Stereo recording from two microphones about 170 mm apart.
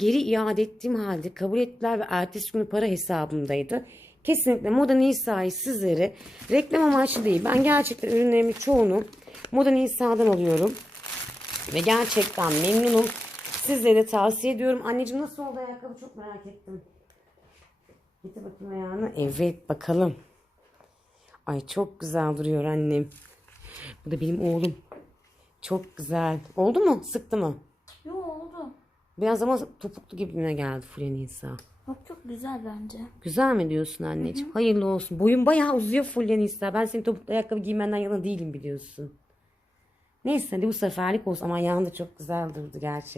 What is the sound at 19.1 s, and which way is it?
A woman's voice, 10° left (ahead or behind).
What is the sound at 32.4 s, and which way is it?
A woman's voice, 10° left (ahead or behind).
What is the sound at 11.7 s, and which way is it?
A woman's voice, centre (ahead or behind).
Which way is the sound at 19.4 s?
Centre (ahead or behind).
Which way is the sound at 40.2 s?
10° right (ahead or behind).